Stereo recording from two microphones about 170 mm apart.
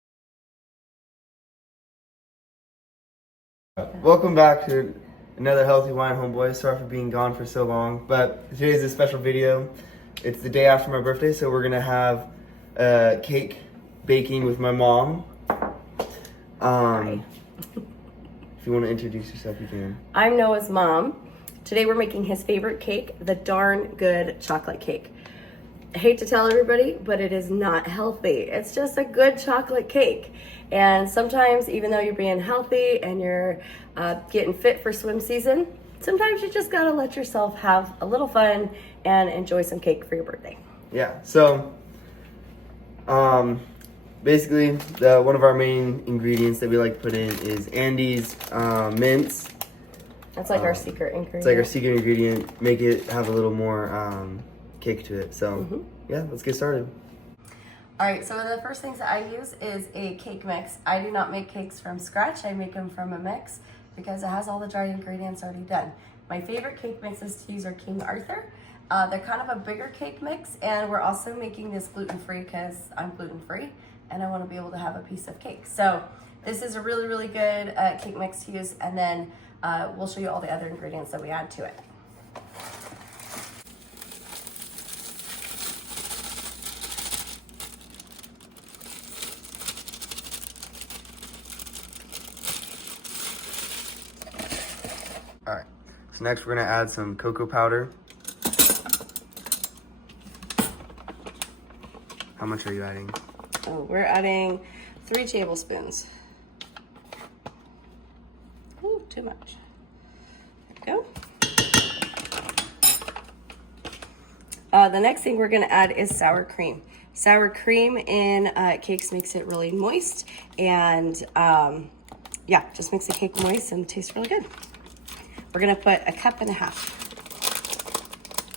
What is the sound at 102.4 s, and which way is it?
Speech, 10° right (ahead or behind).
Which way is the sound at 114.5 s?
60° right (ahead or behind).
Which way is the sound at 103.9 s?
65° right (ahead or behind).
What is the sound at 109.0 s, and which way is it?
Speech, 65° right (ahead or behind).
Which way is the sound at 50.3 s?
10° right (ahead or behind).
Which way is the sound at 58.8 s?
25° right (ahead or behind).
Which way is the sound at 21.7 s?
10° right (ahead or behind).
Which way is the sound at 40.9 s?
5° left (ahead or behind).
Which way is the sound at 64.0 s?
15° right (ahead or behind).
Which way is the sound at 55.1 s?
Centre (ahead or behind).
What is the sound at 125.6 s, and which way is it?
Speech, 65° right (ahead or behind).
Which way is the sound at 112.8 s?
Centre (ahead or behind).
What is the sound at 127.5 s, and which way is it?
Crumpling, 40° right (ahead or behind).